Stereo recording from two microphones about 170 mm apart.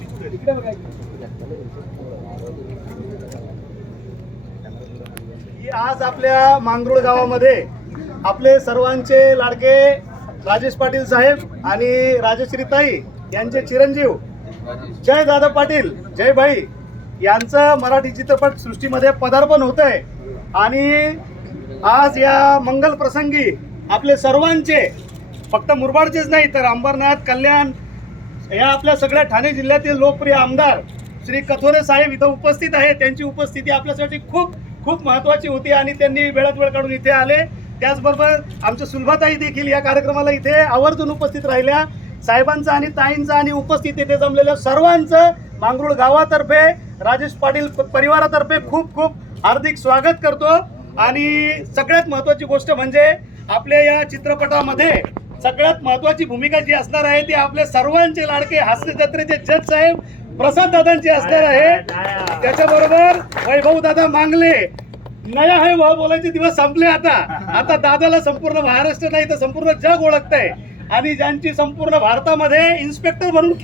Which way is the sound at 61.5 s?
55° right (ahead or behind).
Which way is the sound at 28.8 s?
40° right (ahead or behind).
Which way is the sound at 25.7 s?
40° right (ahead or behind).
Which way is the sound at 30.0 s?
90° right.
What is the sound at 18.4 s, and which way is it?
A man's voice, 10° right (ahead or behind).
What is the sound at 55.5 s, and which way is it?
Speech, 60° right (ahead or behind).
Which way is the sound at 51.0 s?
45° right (ahead or behind).